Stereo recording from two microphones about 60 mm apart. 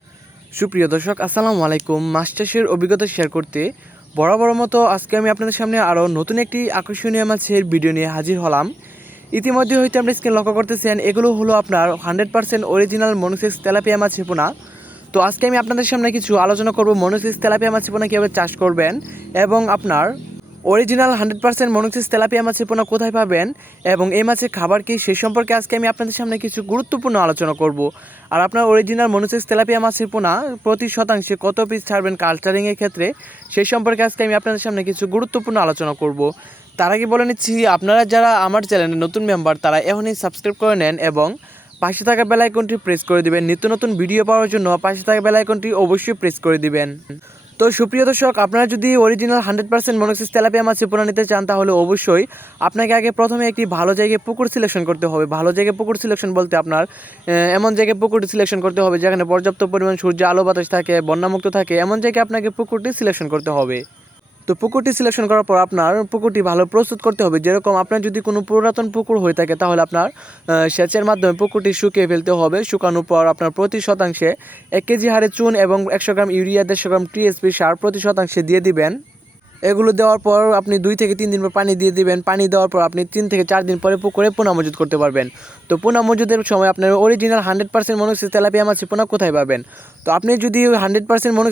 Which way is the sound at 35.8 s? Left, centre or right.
Right.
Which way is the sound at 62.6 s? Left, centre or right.
Centre.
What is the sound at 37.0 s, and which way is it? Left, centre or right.
Speech, right.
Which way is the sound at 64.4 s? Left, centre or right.
Right.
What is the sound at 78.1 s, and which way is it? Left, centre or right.
Speech, right.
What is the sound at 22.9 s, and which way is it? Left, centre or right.
Speech, right.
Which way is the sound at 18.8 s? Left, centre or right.
Right.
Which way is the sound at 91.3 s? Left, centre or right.
Right.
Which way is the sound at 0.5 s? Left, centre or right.
Right.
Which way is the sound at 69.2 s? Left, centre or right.
Right.